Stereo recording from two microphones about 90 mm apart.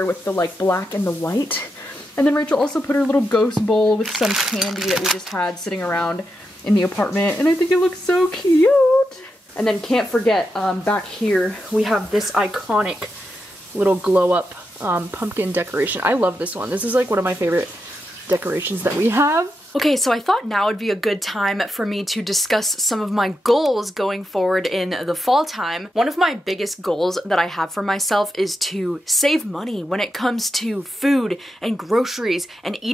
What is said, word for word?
with the like black and the white. And then Rachel also put her little ghost bowl with some candy that we just had sitting around in the apartment, and I think it looks so cute. And then can't forget, um, back here we have this iconic little glow up um, pumpkin decoration. I love this one. This is like one of my favorite decorations that we have. Okay, so I thought now would be a good time for me to discuss some of my goals going forward in the fall time. One of my biggest goals that I have for myself is to save money when it comes to food and groceries and eating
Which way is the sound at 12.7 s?
10° right (ahead or behind).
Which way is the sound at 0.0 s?
25° left (ahead or behind).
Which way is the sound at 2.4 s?
10° left (ahead or behind).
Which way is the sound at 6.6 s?
15° left (ahead or behind).